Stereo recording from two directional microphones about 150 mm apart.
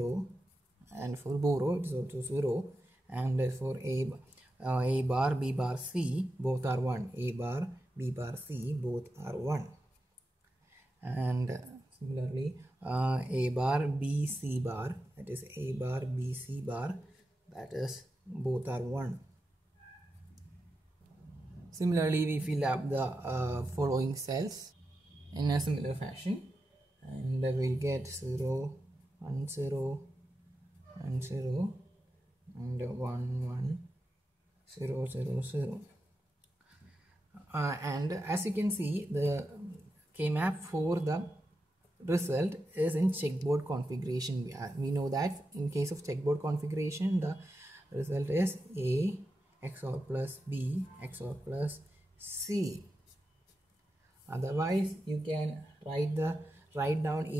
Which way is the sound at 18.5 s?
15° right (ahead or behind).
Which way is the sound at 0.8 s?
15° right (ahead or behind).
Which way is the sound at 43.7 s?
25° right (ahead or behind).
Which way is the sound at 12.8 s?
10° right (ahead or behind).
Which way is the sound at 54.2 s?
20° right (ahead or behind).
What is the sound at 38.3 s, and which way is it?
Speech, 15° right (ahead or behind).